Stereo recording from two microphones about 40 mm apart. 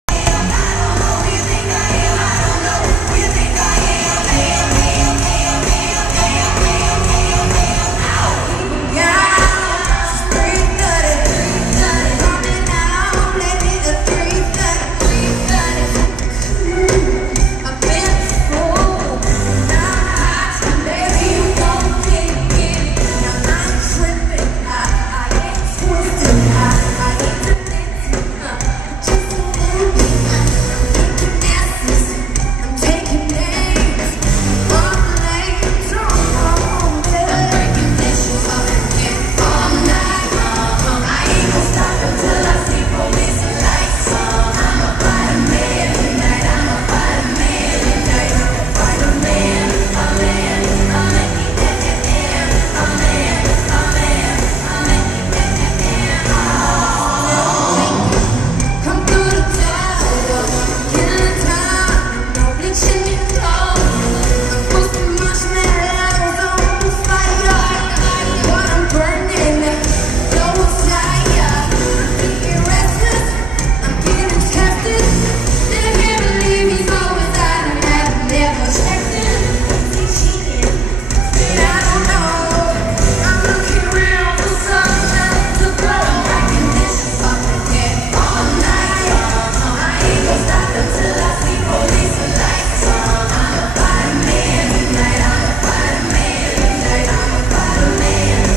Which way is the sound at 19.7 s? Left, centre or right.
Right.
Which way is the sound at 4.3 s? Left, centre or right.
Right.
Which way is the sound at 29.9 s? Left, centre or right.
Centre.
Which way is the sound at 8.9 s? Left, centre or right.
Right.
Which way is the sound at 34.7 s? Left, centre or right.
Centre.